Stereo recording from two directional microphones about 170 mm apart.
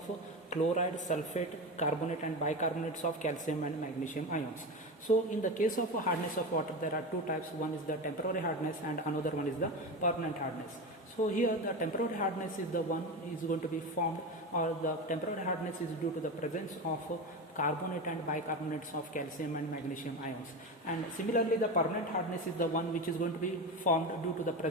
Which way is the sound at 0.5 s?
45° left (ahead or behind).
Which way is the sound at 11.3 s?
50° left (ahead or behind).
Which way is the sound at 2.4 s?
45° left (ahead or behind).